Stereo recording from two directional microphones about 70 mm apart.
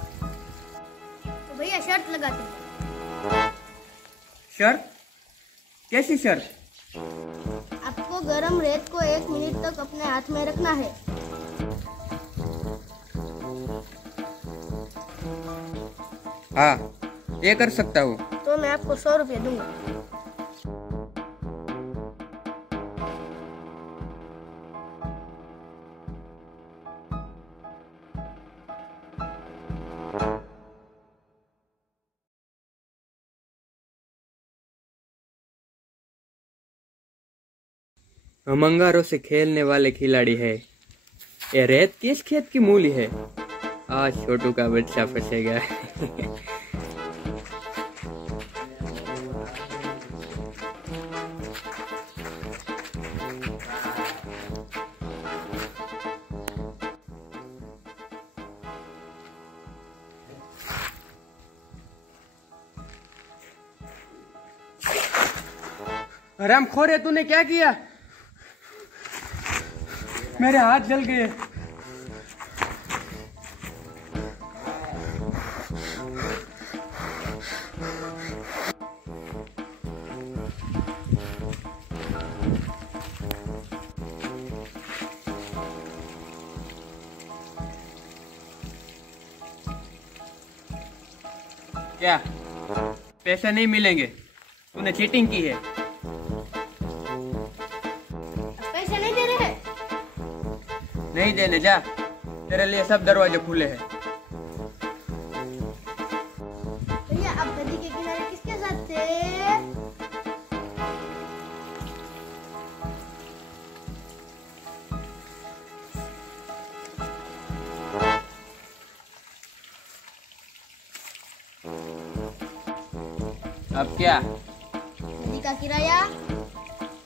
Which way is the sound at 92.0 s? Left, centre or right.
Right.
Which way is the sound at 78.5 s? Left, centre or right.
Centre.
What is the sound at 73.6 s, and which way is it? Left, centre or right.
Music, centre.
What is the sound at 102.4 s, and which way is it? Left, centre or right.
A man's voice, left.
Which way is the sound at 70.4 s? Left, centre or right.
Left.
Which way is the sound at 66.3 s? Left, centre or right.
Left.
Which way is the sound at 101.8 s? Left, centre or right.
Centre.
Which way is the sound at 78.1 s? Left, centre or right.
Centre.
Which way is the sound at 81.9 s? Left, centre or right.
Centre.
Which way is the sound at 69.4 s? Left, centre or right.
Centre.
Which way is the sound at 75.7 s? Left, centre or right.
Centre.